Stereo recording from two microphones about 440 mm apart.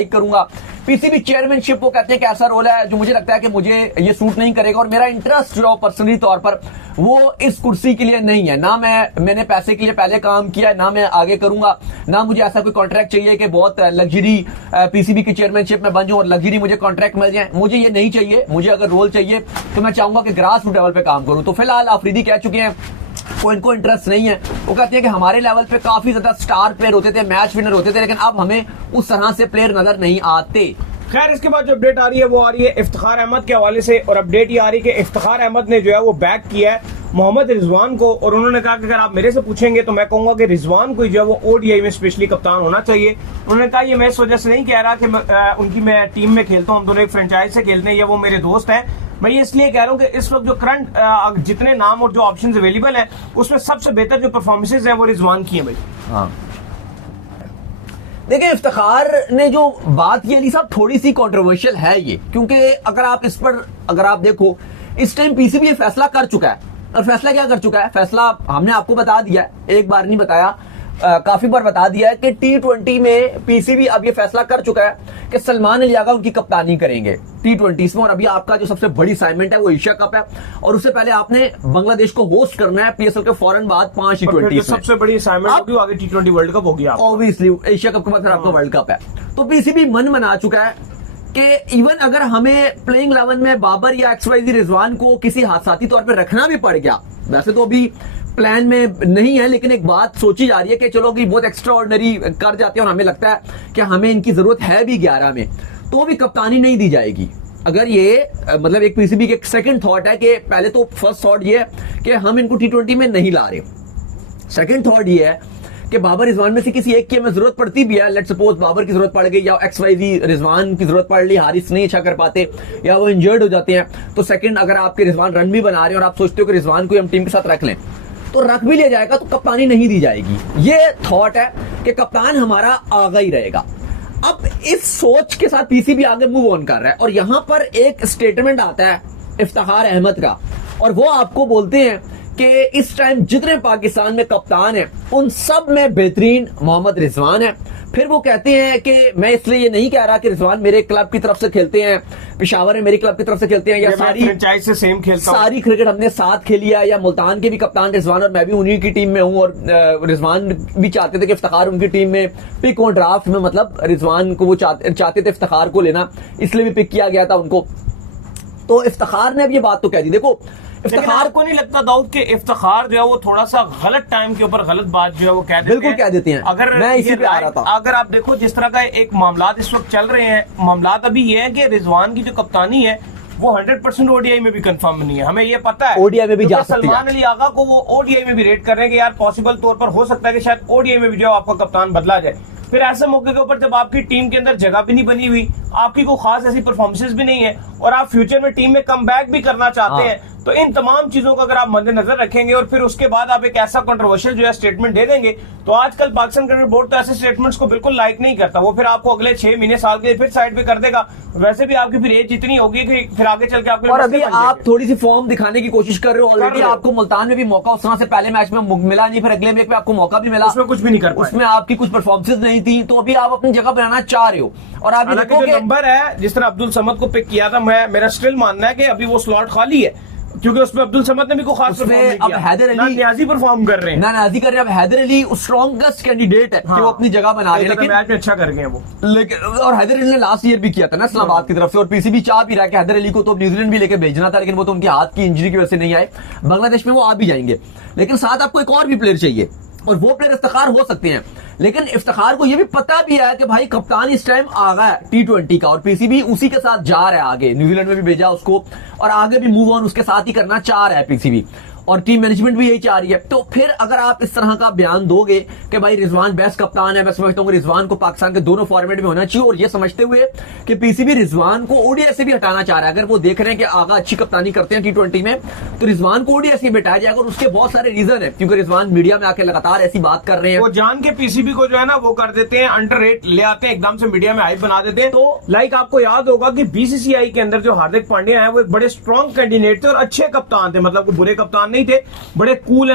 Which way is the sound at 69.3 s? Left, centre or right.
Left.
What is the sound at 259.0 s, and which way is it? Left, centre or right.
Speech, left.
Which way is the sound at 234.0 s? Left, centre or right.
Left.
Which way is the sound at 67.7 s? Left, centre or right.
Left.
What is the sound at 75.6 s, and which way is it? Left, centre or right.
Speech, left.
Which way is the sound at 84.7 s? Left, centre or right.
Right.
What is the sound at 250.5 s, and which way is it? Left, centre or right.
Speech, left.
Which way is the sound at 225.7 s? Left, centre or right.
Right.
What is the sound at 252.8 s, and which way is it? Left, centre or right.
Speech, left.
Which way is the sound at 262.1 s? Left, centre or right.
Left.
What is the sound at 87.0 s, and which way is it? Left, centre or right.
A man's voice, left.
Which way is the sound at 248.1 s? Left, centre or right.
Left.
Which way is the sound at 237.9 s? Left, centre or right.
Right.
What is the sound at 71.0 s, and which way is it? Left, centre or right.
Speech, left.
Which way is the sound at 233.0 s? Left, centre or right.
Right.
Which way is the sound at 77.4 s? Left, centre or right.
Left.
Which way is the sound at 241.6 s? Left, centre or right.
Left.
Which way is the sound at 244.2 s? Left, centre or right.
Left.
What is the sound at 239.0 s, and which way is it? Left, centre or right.
A man's voice, left.